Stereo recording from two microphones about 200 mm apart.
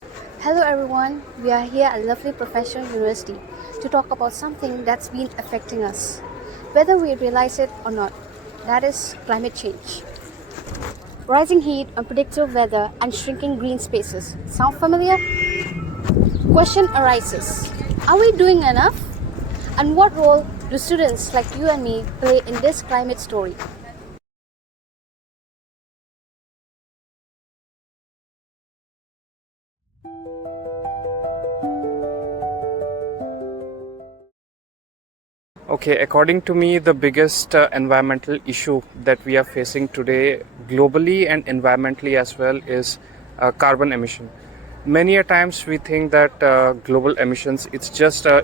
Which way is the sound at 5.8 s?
20° right (ahead or behind).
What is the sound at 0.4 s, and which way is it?
A woman's voice, 40° right (ahead or behind).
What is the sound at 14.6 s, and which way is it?
Speech, 20° right (ahead or behind).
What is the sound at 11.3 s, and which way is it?
Speech, 25° right (ahead or behind).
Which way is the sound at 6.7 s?
40° right (ahead or behind).